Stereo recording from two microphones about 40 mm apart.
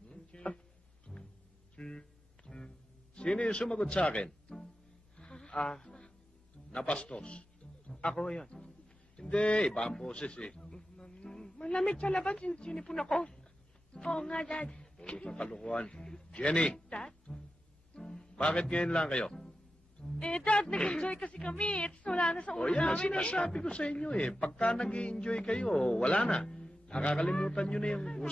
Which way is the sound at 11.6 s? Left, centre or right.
Left.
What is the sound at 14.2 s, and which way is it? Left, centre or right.
A man's voice, left.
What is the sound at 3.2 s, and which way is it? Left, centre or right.
A man's voice, left.